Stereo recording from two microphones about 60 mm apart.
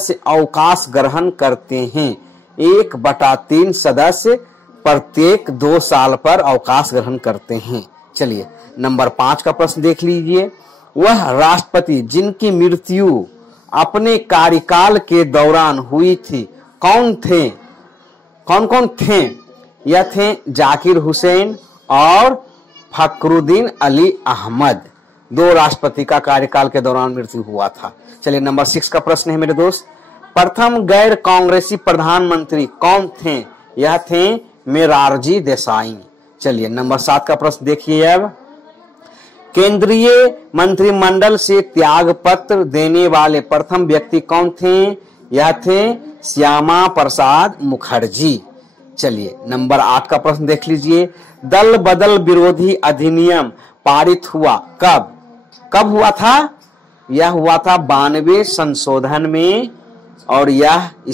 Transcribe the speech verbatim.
से अवकाश ग्रहण करते हैं। एक बटा तीन सदस्य प्रत्येक दो साल पर अवकाश ग्रहण करते हैं। चलिए नंबर पांच का प्रश्न देख लीजिए। वह राष्ट्रपति जिनकी मृत्यु अपने कार्यकाल के दौरान हुई थी कौन थे? कौन कौन थे? यह थे जाकिर हुसैन और फखरुद्दीन अली अहमद। दो राष्ट्रपति का कार्यकाल के दौरान मृत्यु हुआ था। चलिए नंबर सिक्स का प्रश्न है मेरे दोस्त। प्रथम गैर कांग्रेसी प्रधानमंत्री कौन थे? यह थे मोरारजी देसाई। चलिए नंबर सात का प्रश्न देखिए। अब केंद्रीय मंत्रिमंडल से त्याग पत्र देने वाले प्रथम व्यक्ति कौन थे? यह थे श्यामा प्रसाद मुखर्जी। चलिए नंबर आठ का प्रश्न देख लीजिए। दल बदल विरोधी अधिनियम पारित हुआ कब? कब हुआ था? यह हुआ था बानवे संशोधन में और यह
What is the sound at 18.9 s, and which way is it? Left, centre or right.
Speech, left.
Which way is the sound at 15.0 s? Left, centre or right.
Left.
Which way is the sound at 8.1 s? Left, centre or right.
Left.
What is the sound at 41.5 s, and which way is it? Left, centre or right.
A man's voice, left.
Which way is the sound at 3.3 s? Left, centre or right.
Left.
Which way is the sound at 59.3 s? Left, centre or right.
Left.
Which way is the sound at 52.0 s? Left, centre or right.
Left.